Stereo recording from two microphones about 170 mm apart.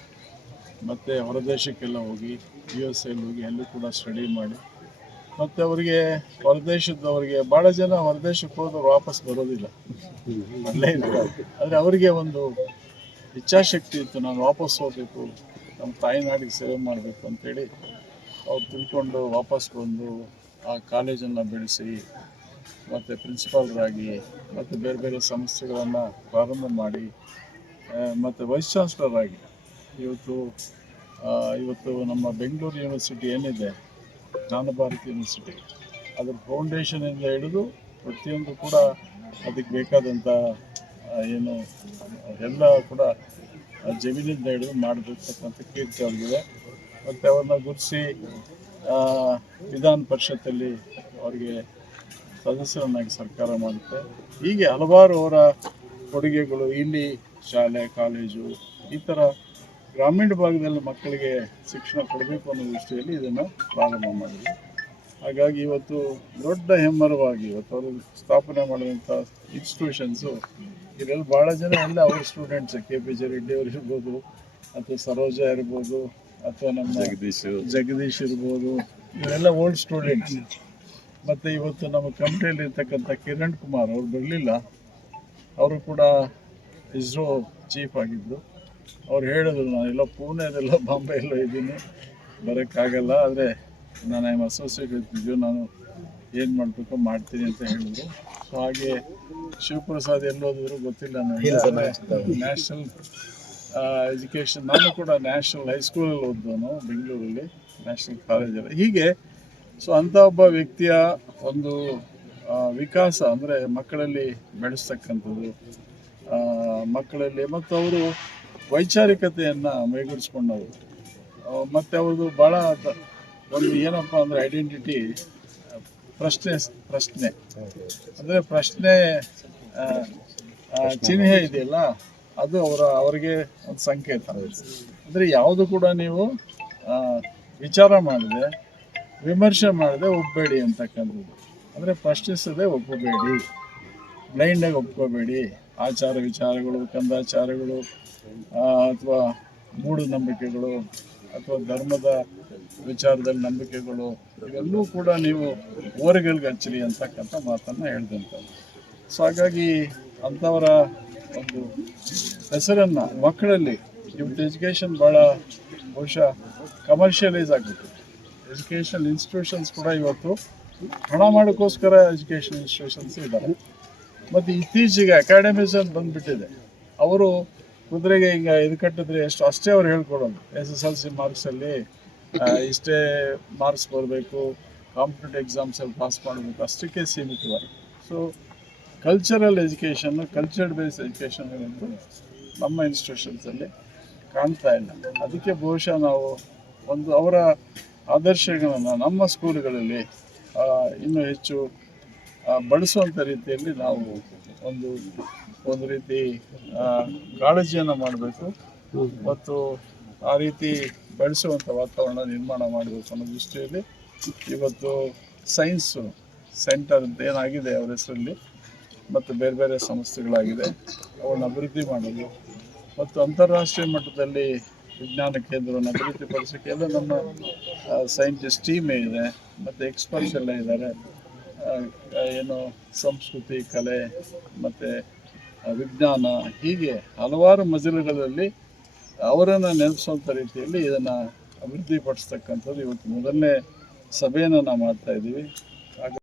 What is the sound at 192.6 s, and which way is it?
Speech, 15° right (ahead or behind).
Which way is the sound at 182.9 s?
10° right (ahead or behind).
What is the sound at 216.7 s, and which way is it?
Speech, 10° right (ahead or behind).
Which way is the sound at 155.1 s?
5° left (ahead or behind).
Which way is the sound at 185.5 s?
5° right (ahead or behind).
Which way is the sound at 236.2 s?
10° right (ahead or behind).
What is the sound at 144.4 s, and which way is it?
A man's voice, 10° right (ahead or behind).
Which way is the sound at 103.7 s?
10° right (ahead or behind).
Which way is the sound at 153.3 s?
10° right (ahead or behind).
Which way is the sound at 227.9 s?
5° left (ahead or behind).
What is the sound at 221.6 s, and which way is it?
Speech, 5° right (ahead or behind).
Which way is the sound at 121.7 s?
15° right (ahead or behind).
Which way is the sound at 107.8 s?
10° right (ahead or behind).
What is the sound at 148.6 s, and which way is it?
A man's voice, 10° right (ahead or behind).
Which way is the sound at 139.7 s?
10° right (ahead or behind).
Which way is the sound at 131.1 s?
10° right (ahead or behind).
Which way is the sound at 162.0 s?
20° right (ahead or behind).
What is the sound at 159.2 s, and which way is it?
Speech, 5° right (ahead or behind).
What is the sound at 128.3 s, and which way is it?
Speech, 10° right (ahead or behind).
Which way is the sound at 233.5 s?
5° right (ahead or behind).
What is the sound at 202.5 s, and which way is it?
Speech, 10° right (ahead or behind).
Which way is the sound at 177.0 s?
10° right (ahead or behind).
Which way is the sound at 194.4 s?
15° right (ahead or behind).